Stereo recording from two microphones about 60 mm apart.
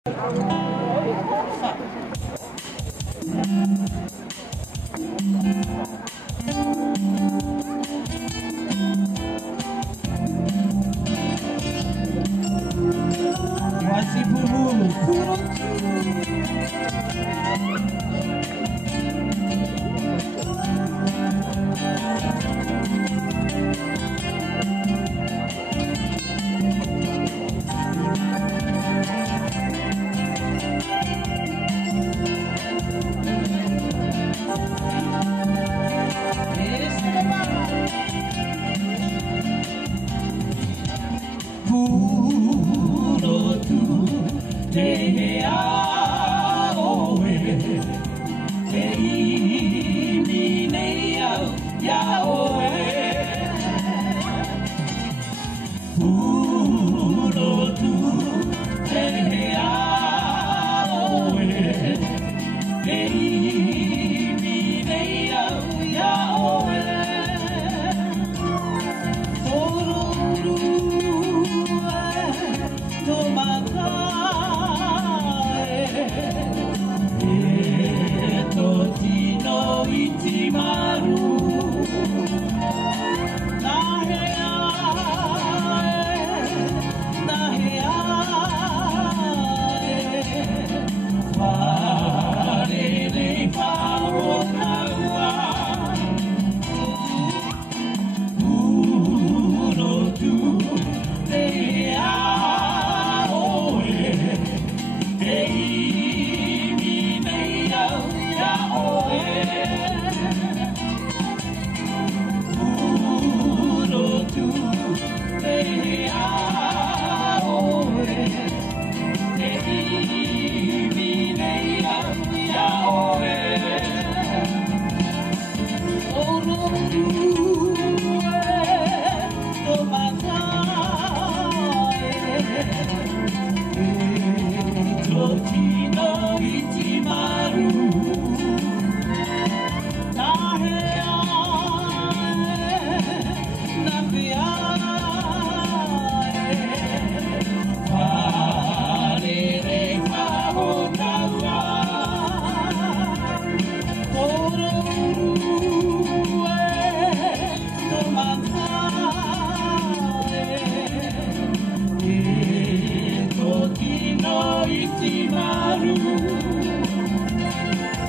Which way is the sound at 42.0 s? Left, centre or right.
Left.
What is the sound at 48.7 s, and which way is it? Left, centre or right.
Music, left.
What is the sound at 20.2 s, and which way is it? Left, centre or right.
Music, left.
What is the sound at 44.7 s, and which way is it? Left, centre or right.
Music, left.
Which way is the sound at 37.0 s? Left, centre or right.
Left.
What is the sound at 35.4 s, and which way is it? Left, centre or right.
Organ, left.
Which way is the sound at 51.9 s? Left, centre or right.
Left.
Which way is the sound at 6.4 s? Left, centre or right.
Left.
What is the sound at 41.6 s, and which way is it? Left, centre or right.
Music, left.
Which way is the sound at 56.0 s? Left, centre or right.
Left.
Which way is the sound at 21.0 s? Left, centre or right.
Left.